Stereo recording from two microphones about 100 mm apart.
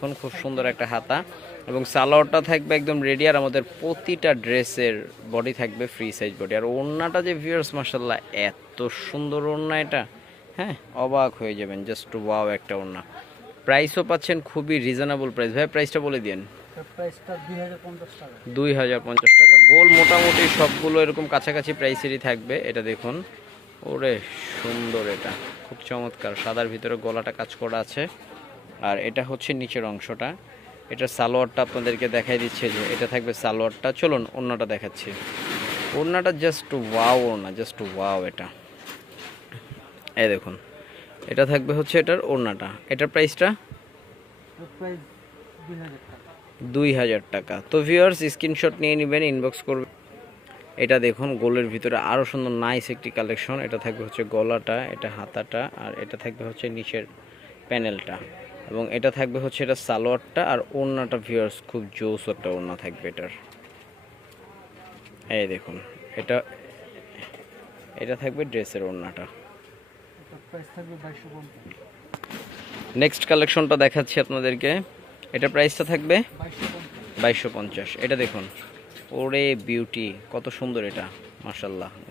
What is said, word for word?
এখন খুব সুন্দর একটা হাতা এবং সালোয়ারটা থাকবে একদম রেডি। আর আমাদের প্রতিটা ড্রেসের বডি থাকবে ফ্রি সাইজ বডি। আর ওড়নাটা যে ভিউয়ার্স মাশাআল্লাহ এত সুন্দর ওড়না, এটা হ্যাঁ অবাক হয়ে যাবেন, জাস্ট ওয়াও একটা ওড়না। প্রাইসও পাচ্ছেন খুবই রিজনেবল প্রাইস। ভাই প্রাইসটা বলে দিন। প্রাইসটা দুই হাজার পঞ্চাশ টাকা। গোল মোটামুটি সবগুলো এরকম কাছাকাছি প্রাইসেরই থাকবে। এটা দেখুন, ওরে সুন্দর, এটা খুব চমৎকার। সাদার ভিতরে গলাটা কাজ করা আছে। আর এটা হচ্ছে নিচের অংশটা। এটা সালোয়ারটা আপনাদেরকে দেখাই দিচ্ছে যে এটা থাকবে সালোয়ারটা। চলুন ওড়নাটা দেখাচ্ছি। ওড়নাটা জাস্ট ওয়াও ওড়না, জাস্ট ওয়াও। এটা এই দেখুন, এটা থাকবে হচ্ছে এটার ওড়নাটা। এটার প্রাইসটা দুই হাজার টাকা। তো ভিউয়ার্স স্ক্রিনশট নিয়ে নেবেন, ইনবক্স করবেন। এটা দেখুন গোলের ভিতরে আরও সুন্দর নাইস একটি কালেকশন। এটা থাকবে হচ্ছে গলাটা, এটা হাতাটা, আর এটা থাকবে হচ্ছে নিচের প্যানেলটা, এবং এটা থাকবে হচ্ছে এটা সালোয়ারটা। আর ওড়নাটা ভিউয়ার্স খুব জোস একটা ওড়না থাকবে এটার। এই দেখুন, এটা এটা থাকবে ড্রেসের ওড়নাটা। নেক্সট কালেকশনটা দেখাচ্ছি আপনাদেরকে। এটা প্রাইসটা থাকবে বাইশশো পঞ্চাশ। এটা দেখুন, ওরে বিউটি, কত সুন্দর এটা মাশাআল্লাহ।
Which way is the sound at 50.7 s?
Centre (ahead or behind).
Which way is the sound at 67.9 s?
5° left (ahead or behind).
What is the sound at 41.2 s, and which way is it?
Speech, centre (ahead or behind).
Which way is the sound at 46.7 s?
5° right (ahead or behind).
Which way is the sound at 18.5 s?
10° right (ahead or behind).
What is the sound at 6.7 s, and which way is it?
Speech, 5° right (ahead or behind).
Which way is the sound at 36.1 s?
Centre (ahead or behind).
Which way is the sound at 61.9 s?
Centre (ahead or behind).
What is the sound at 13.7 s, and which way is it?
Speech, 10° right (ahead or behind).